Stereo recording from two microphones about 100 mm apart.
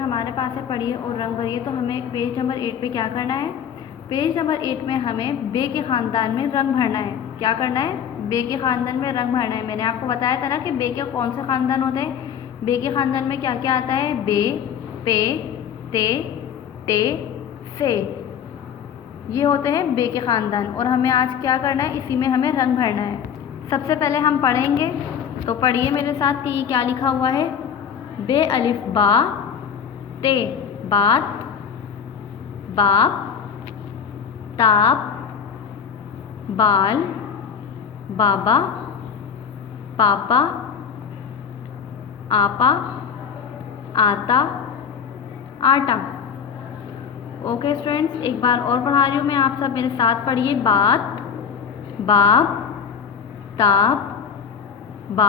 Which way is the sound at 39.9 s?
55° left (ahead or behind).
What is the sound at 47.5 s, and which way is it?
A woman's voice, 50° left (ahead or behind).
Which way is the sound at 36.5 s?
55° left (ahead or behind).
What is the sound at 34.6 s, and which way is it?
A woman's voice, 55° left (ahead or behind).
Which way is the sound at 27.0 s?
45° left (ahead or behind).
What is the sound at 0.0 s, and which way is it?
A woman's voice, 45° left (ahead or behind).